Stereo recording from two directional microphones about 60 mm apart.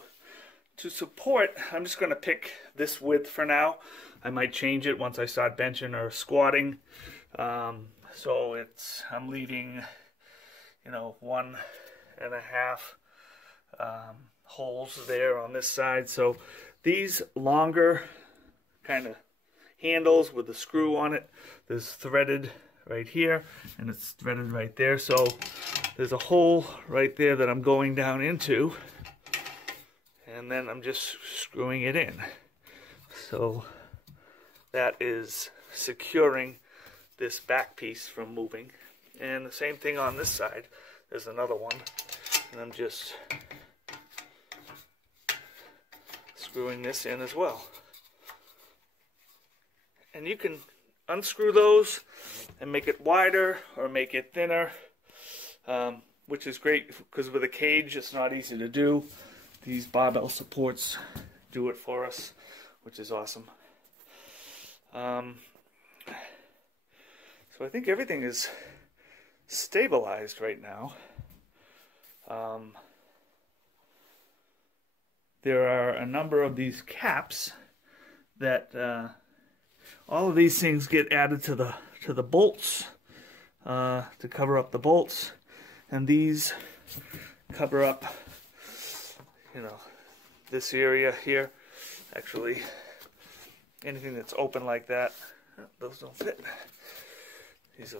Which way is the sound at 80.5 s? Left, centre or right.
Right.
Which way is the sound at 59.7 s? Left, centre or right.
Right.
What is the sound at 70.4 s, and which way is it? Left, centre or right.
Speech, right.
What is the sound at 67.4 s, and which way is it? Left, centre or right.
Speech, right.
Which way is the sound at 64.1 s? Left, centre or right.
Centre.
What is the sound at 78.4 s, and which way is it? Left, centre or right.
Speech, centre.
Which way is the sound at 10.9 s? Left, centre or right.
Centre.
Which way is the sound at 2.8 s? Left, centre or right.
Centre.